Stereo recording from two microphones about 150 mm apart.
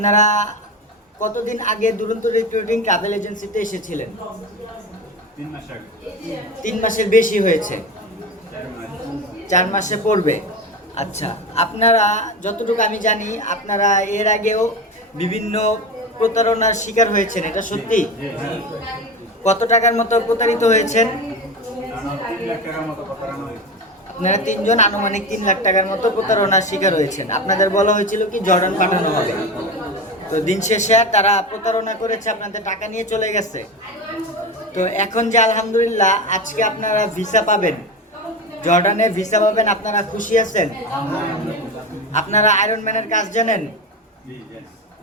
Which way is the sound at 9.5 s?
55° left (ahead or behind).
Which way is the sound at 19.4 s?
50° left (ahead or behind).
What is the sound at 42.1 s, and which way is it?
A man's voice, 50° left (ahead or behind).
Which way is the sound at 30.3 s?
50° left (ahead or behind).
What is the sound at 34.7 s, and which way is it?
A man's voice, 50° left (ahead or behind).